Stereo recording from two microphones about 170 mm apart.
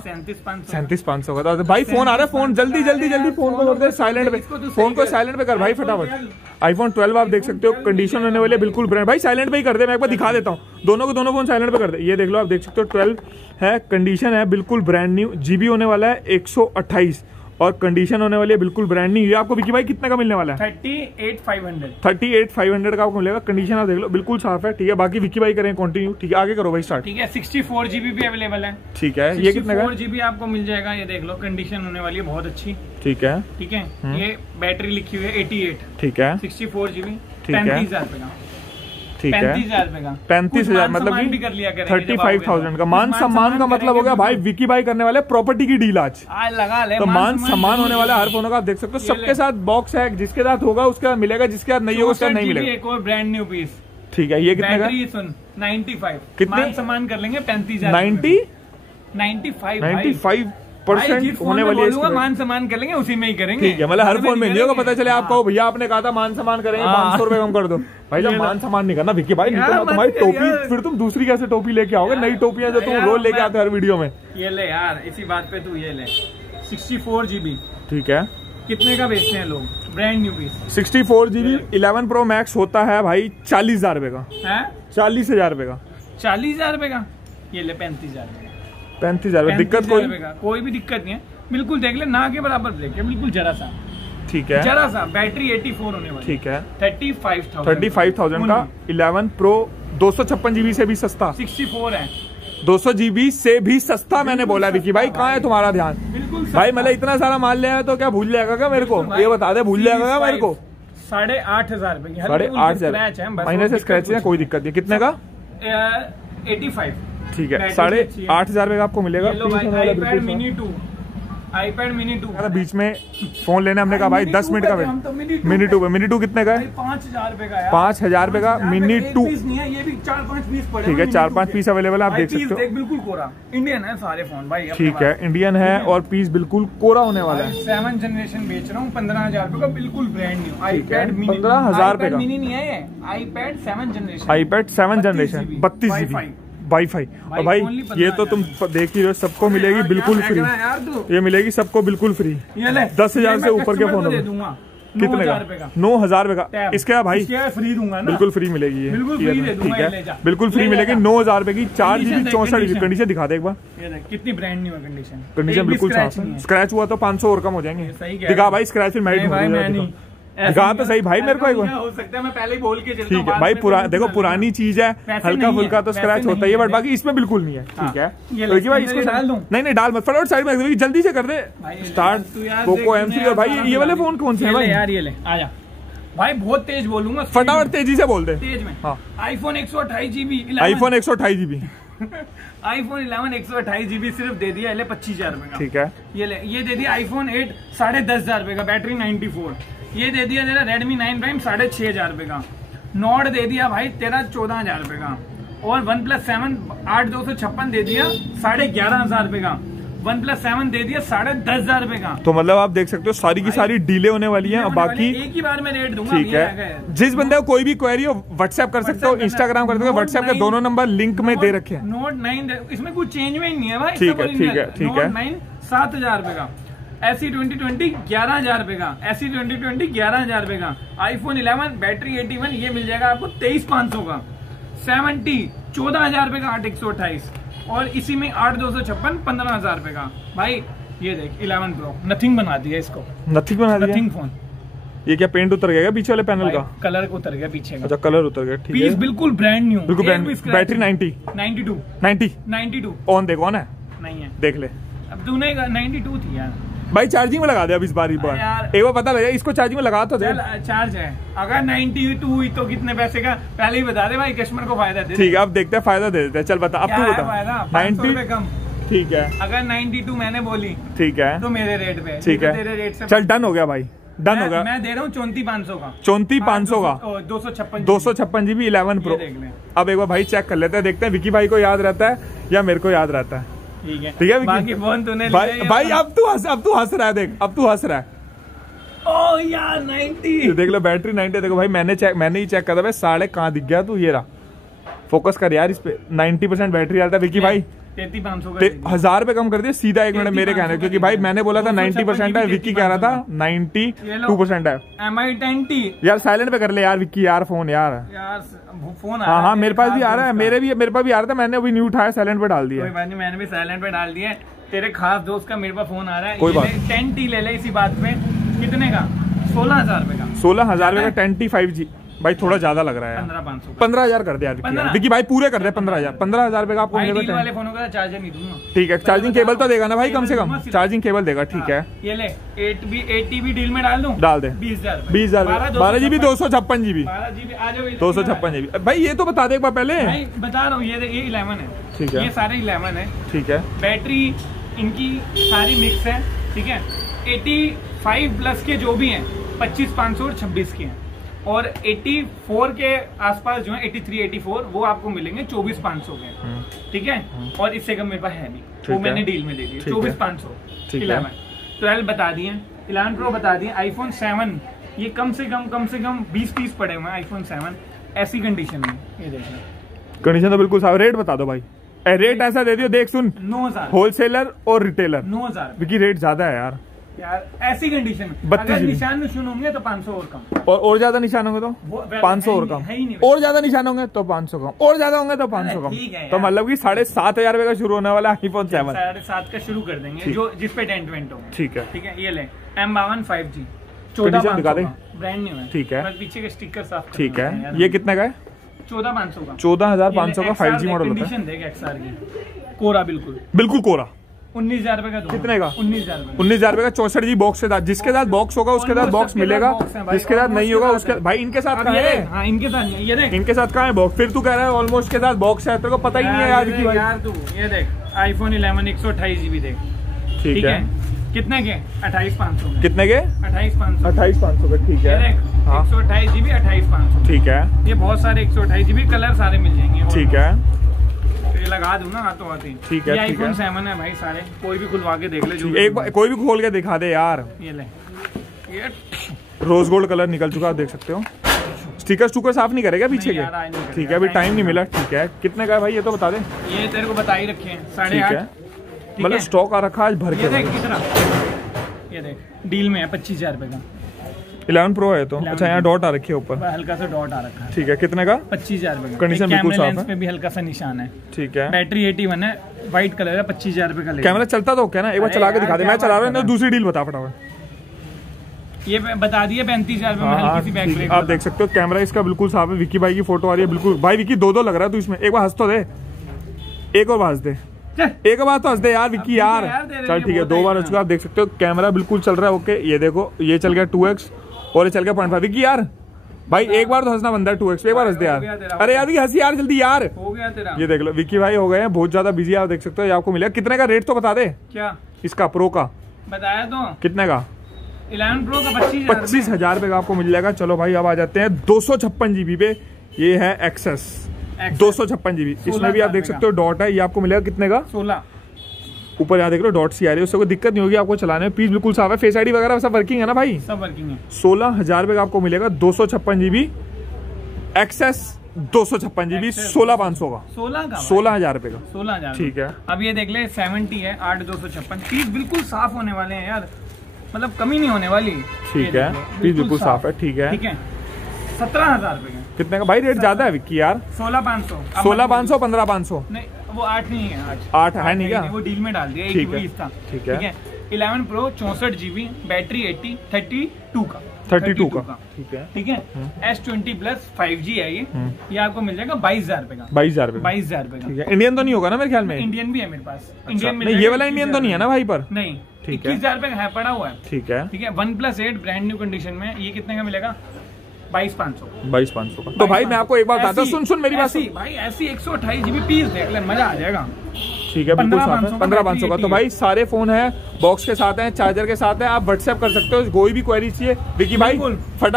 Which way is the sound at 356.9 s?
5° right (ahead or behind).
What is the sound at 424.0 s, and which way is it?
Speech, 20° left (ahead or behind).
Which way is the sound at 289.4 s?
35° right (ahead or behind).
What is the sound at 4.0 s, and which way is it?
A man's voice, centre (ahead or behind).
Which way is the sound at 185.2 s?
35° right (ahead or behind).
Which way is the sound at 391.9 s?
10° right (ahead or behind).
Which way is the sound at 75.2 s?
5° right (ahead or behind).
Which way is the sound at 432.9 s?
5° left (ahead or behind).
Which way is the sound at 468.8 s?
5° left (ahead or behind).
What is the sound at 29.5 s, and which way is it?
Speech, 10° left (ahead or behind).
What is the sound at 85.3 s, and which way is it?
A man's voice, 5° right (ahead or behind).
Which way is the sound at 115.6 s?
25° right (ahead or behind).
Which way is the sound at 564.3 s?
15° right (ahead or behind).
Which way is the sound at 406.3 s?
Centre (ahead or behind).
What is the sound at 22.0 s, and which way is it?
A man's voice, 5° left (ahead or behind).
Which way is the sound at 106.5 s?
10° right (ahead or behind).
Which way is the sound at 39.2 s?
Centre (ahead or behind).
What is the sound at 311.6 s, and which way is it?
Speech, 10° left (ahead or behind).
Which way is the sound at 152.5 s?
15° right (ahead or behind).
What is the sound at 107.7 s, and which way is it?
Speech, 5° left (ahead or behind).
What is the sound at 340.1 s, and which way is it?
Speech, 25° left (ahead or behind).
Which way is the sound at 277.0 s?
10° right (ahead or behind).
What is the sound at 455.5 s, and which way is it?
Speech, centre (ahead or behind).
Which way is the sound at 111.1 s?
25° right (ahead or behind).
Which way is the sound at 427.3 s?
5° left (ahead or behind).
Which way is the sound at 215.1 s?
15° right (ahead or behind).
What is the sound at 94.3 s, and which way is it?
A man's voice, centre (ahead or behind).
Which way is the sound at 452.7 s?
Centre (ahead or behind).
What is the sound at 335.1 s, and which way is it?
Speech, 15° left (ahead or behind).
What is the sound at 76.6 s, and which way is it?
A man's voice, 10° left (ahead or behind).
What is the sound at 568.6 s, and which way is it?
A man's voice, centre (ahead or behind).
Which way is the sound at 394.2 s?
10° left (ahead or behind).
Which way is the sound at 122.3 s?
5° left (ahead or behind).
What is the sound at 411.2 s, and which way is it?
Speech, centre (ahead or behind).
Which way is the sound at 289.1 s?
10° right (ahead or behind).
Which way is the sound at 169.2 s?
10° right (ahead or behind).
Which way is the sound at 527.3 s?
5° left (ahead or behind).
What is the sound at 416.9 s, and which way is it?
Speech, 20° right (ahead or behind).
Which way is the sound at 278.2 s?
10° left (ahead or behind).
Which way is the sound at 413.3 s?
Centre (ahead or behind).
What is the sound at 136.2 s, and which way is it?
Speech, 25° left (ahead or behind).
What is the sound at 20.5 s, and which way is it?
Speech, 15° right (ahead or behind).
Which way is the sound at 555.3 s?
15° right (ahead or behind).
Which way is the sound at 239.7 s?
5° right (ahead or behind).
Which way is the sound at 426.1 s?
5° right (ahead or behind).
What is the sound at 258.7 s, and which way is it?
Speech, centre (ahead or behind).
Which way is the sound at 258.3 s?
10° right (ahead or behind).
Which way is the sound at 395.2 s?
15° right (ahead or behind).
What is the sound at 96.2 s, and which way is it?
Speech, 5° left (ahead or behind).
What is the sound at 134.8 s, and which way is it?
Speech, 5° left (ahead or behind).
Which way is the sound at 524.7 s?
Centre (ahead or behind).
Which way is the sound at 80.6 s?
10° left (ahead or behind).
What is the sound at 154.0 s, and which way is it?
A man's voice, 10° right (ahead or behind).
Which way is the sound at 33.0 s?
5° left (ahead or behind).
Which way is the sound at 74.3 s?
20° right (ahead or behind).